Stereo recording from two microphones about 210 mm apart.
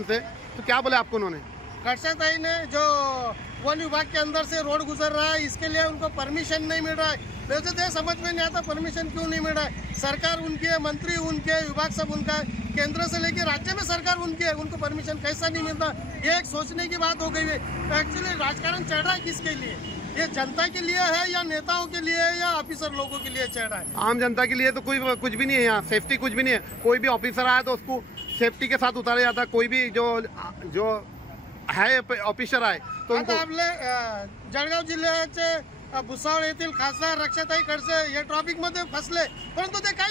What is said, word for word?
से, तो क्या बोले आपको उन्होंने? खडसेताई ने जो वन विभाग के अंदर से रोड गुजर रहा है इसके लिए उनको परमिशन नहीं मिल रहा है। वैसे तो समझ में नहीं आता परमिशन क्यों नहीं मिल रहा है। सरकार उनकी है, मंत्री उनके, विभाग सब उनका है, केंद्र से लेकर राज्य में सरकार उनकी है, उनको परमिशन कैसा नहीं मिलता, ये एक सोचने की बात हो गई है। एक्चुअली राजकारण चढ़ रहा है किसके लिए? ये जनता के लिए है या नेताओं के लिए है या ऑफिसर लोगों के लिए चढ़ रहा है? आम जनता के लिए तो कोई कुछ भी नहीं है यहाँ, सेफ्टी कुछ भी नहीं है। कोई भी ऑफिसर आया तो उसको सेफ्टी के साथ उतारा जाता है। कोई भी जो जो है ऑफिसर आए तो उनको आपले जळगाव जिल्ह्याचे भुसावळ येथील खासदार रक्षाताई खडसे हे ट्रॅफिक मध्ये फसले, परंतु ते काय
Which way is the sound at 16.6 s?
25° left (ahead or behind).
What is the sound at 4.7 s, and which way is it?
Speech, 25° left (ahead or behind).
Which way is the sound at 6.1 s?
Centre (ahead or behind).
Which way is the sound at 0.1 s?
5° left (ahead or behind).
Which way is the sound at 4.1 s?
5° left (ahead or behind).